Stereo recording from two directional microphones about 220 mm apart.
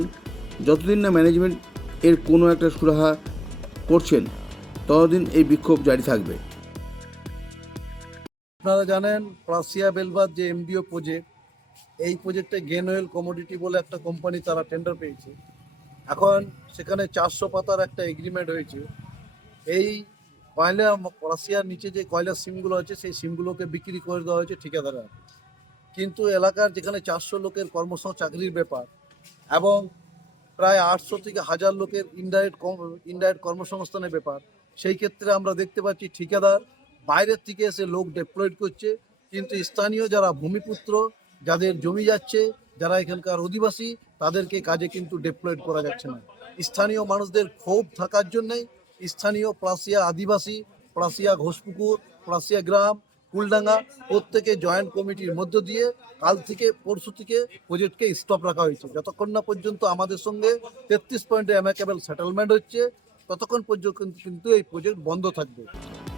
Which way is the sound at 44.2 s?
20° right (ahead or behind).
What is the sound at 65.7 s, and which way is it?
Music, centre (ahead or behind).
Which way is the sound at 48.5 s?
Centre (ahead or behind).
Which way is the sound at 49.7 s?
20° right (ahead or behind).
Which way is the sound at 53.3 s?
Centre (ahead or behind).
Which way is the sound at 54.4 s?
20° right (ahead or behind).